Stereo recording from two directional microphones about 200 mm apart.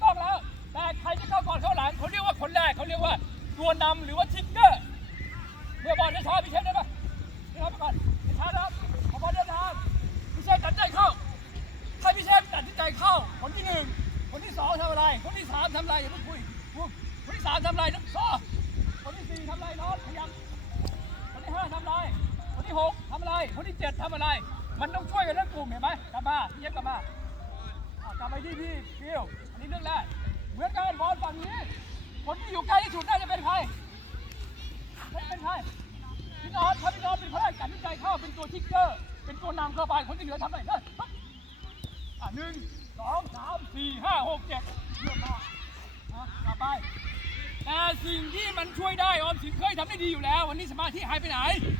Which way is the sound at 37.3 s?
10° left (ahead or behind).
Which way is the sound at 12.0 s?
15° right (ahead or behind).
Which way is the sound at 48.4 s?
5° right (ahead or behind).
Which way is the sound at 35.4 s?
Centre (ahead or behind).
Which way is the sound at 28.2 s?
10° right (ahead or behind).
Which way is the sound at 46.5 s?
10° right (ahead or behind).